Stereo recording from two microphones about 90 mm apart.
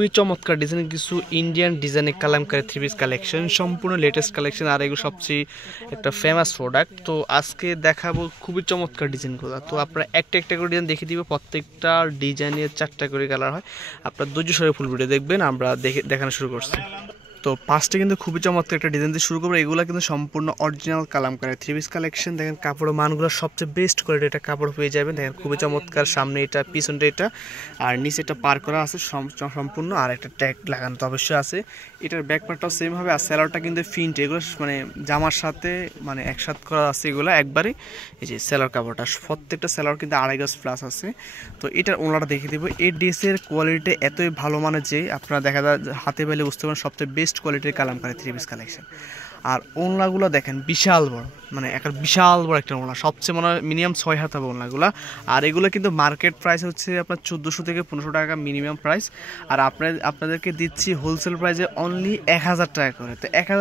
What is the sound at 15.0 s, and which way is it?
Speech, 5° left (ahead or behind).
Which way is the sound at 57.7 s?
15° left (ahead or behind).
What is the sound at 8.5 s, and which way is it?
Speech, 60° left (ahead or behind).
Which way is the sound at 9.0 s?
45° left (ahead or behind).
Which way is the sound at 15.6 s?
20° left (ahead or behind).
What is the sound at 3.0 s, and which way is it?
Speech, 10° left (ahead or behind).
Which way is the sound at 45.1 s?
15° left (ahead or behind).